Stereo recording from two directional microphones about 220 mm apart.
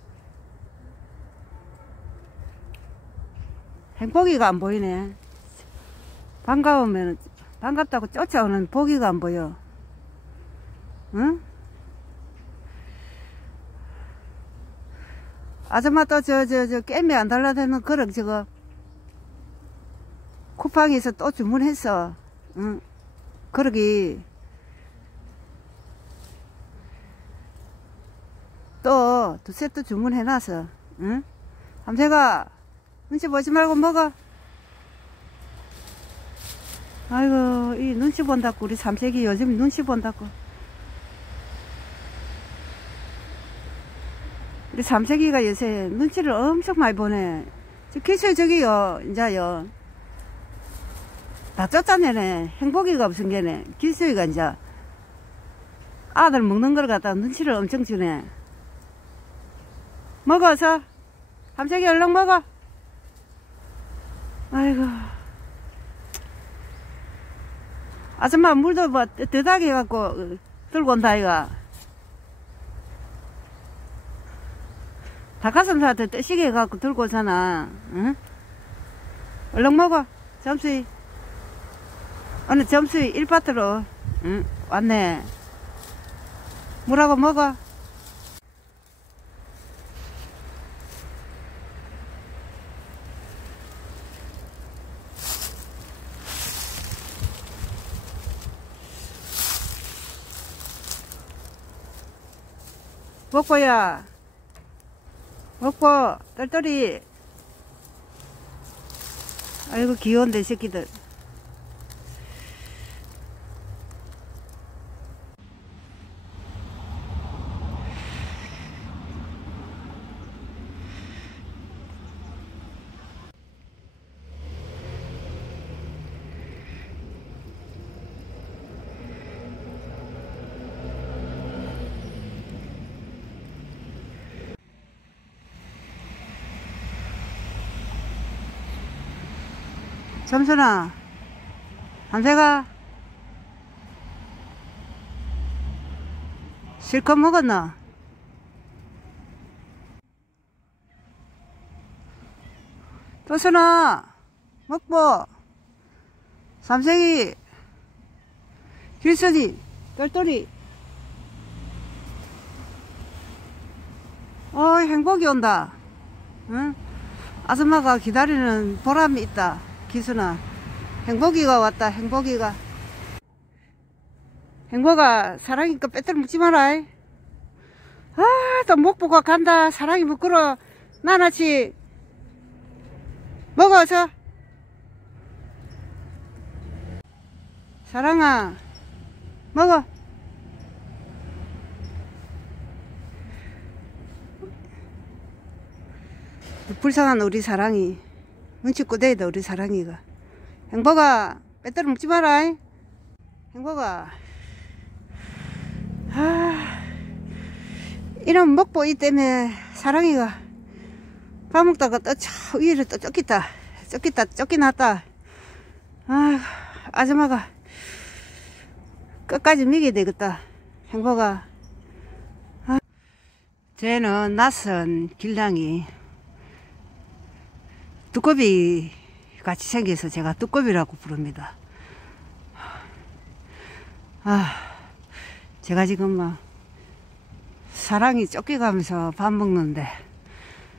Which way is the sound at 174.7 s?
10° left (ahead or behind).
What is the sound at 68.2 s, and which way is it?
Speech, 10° left (ahead or behind).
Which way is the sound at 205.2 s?
5° right (ahead or behind).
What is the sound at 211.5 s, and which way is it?
Speech, centre (ahead or behind).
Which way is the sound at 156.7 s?
15° left (ahead or behind).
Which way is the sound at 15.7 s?
15° left (ahead or behind).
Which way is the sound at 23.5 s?
15° left (ahead or behind).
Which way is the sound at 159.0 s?
5° left (ahead or behind).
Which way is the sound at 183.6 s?
5° left (ahead or behind).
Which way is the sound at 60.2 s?
10° left (ahead or behind).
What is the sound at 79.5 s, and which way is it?
Speech, 5° left (ahead or behind).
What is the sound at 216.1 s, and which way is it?
Gasp, 5° left (ahead or behind).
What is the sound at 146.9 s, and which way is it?
Speech, 5° left (ahead or behind).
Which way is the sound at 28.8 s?
15° left (ahead or behind).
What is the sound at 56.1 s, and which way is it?
Speech, 10° left (ahead or behind).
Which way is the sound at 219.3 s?
5° left (ahead or behind).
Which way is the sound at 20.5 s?
15° left (ahead or behind).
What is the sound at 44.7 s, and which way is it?
Speech, 10° left (ahead or behind).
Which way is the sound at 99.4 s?
20° left (ahead or behind).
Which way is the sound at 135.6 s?
45° left (ahead or behind).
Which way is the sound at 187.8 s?
Centre (ahead or behind).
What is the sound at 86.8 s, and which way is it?
Speech, 5° left (ahead or behind).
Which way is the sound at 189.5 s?
10° left (ahead or behind).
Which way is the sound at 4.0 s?
5° left (ahead or behind).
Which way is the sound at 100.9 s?
15° left (ahead or behind).